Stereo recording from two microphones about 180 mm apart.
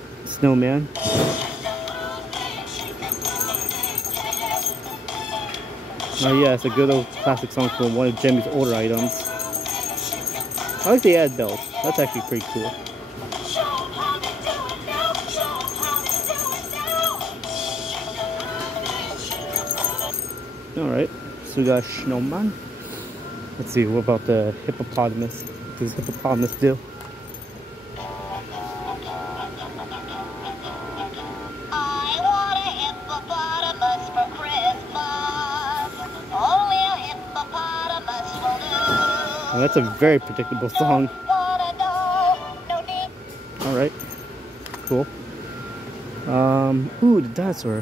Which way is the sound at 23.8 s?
15° right (ahead or behind).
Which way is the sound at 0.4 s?
10° right (ahead or behind).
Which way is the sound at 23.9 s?
15° right (ahead or behind).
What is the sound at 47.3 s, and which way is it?
Speech, centre (ahead or behind).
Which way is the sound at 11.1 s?
15° right (ahead or behind).